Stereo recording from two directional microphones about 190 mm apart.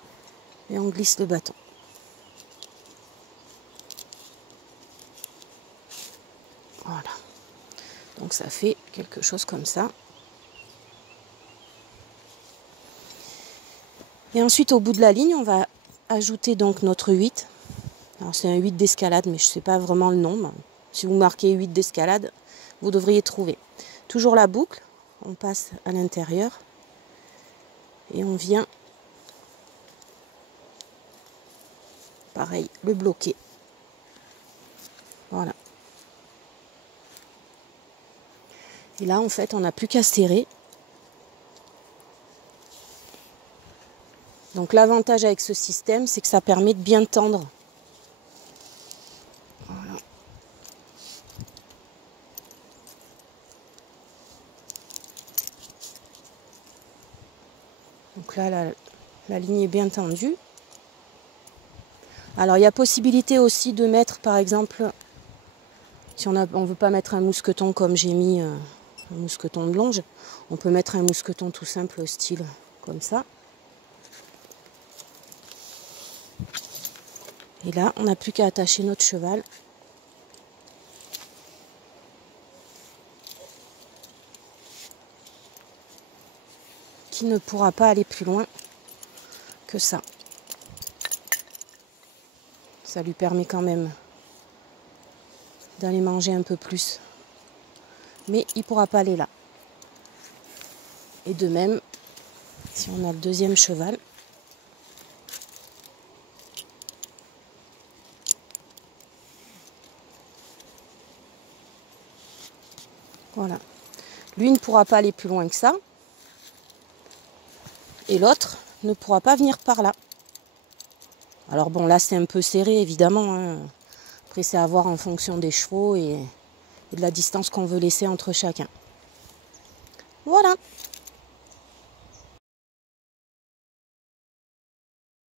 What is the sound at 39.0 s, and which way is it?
Speech, 65° right (ahead or behind).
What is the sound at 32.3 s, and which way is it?
Speech, 70° right (ahead or behind).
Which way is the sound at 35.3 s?
60° right (ahead or behind).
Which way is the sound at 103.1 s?
60° right (ahead or behind).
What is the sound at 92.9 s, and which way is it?
Speech, 65° right (ahead or behind).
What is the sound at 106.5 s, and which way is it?
Scissors, 10° right (ahead or behind).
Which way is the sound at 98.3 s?
60° right (ahead or behind).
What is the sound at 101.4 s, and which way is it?
Speech, 60° right (ahead or behind).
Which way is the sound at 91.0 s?
5° right (ahead or behind).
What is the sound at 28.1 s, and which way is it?
Speech, 65° right (ahead or behind).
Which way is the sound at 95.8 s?
60° right (ahead or behind).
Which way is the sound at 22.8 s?
60° right (ahead or behind).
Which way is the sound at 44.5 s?
65° right (ahead or behind).